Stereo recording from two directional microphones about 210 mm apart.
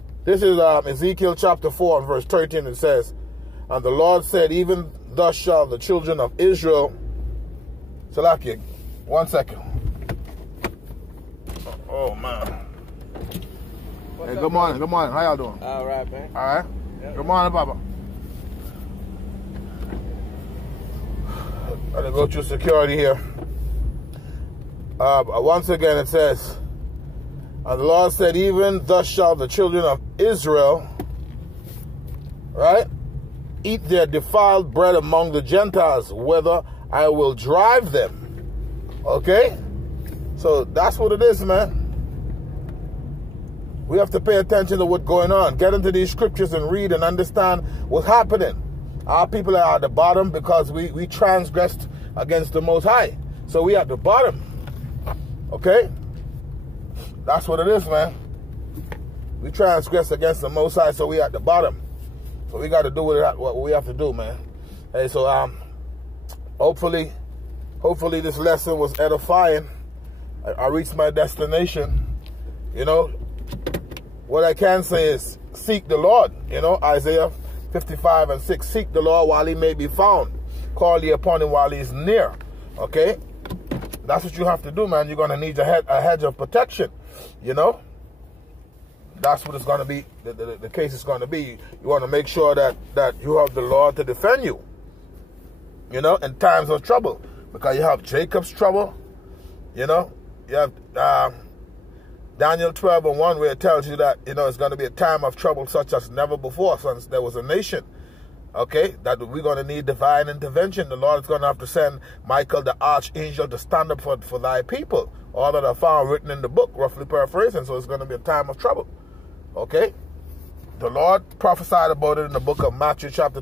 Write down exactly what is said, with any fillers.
This is um, Ezekiel chapter four and verse thirteen. It says, and the Lord said, even thus shall the children of Israel... Salakia, one second. Oh, man. What's hey, up, good morning, man? Good morning. How y'all doing? All right, man. All right? Yep. Good morning, Papa. I'm going to go through security here. Uh, once again, it says, and the Lord said, even thus shall the children of Israel, right, eat their defiled bread among the Gentiles, whether I will drive them. Okay? So that's what it is, man. We have to pay attention to what's going on. Get into these scriptures and read and understand what's happening. Our people are at the bottom because we, we transgressed against the Most High. So we at the bottom. Okay? That's what it is, man. We transgressed against the Most High, so we at the bottom. So we got to do what we have to do, man. Hey, so um, hopefully, hopefully this lesson was edifying. I, I reached my destination. You know, what I can say is seek the Lord. You know, Isaiah fifty-five and six, seek the Lord while he may be found. Call ye upon him while he is near. Okay? That's what you have to do, man. You're going to need a, head, a hedge of protection. You know? That's what it's going to be. The, the, the case is going to be. You want to make sure that, that you have the Lord to defend you. You know? In times of trouble. Because you have Jacob's trouble. You know? You have um, Daniel twelve and one where it tells you that, you know, it's going to be a time of trouble such as never before since there was a nation. Okay? That we're going to need divine intervention. The Lord is going to have to send Michael the archangel to stand up for, for thy people. All that are found written in the book, roughly paraphrasing. So it's going to be a time of trouble. Okay? The Lord prophesied about it in the book of Matthew chapter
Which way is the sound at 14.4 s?
10° left (ahead or behind).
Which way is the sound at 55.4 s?
20° right (ahead or behind).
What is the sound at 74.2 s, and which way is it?
A man's voice, 15° right (ahead or behind).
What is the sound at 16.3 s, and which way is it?
A man's voice, 5° left (ahead or behind).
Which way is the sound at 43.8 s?
15° right (ahead or behind).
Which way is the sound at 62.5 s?
15° right (ahead or behind).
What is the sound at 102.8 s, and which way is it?
A man's voice, centre (ahead or behind).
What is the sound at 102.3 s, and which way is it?
Speech, centre (ahead or behind).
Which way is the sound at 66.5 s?
15° right (ahead or behind).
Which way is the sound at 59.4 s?
15° right (ahead or behind).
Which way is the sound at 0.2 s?
20° right (ahead or behind).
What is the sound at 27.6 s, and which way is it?
Speech, 20° right (ahead or behind).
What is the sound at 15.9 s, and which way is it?
Speech, 30° left (ahead or behind).